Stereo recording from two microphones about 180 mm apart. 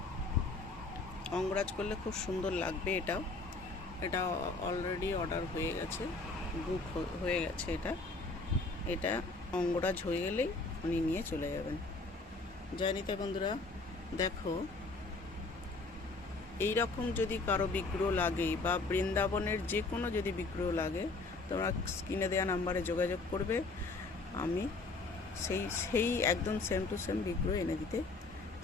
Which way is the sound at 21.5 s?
15° left (ahead or behind).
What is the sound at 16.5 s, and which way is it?
Speech, 15° left (ahead or behind).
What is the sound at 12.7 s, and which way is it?
Speech, 25° left (ahead or behind).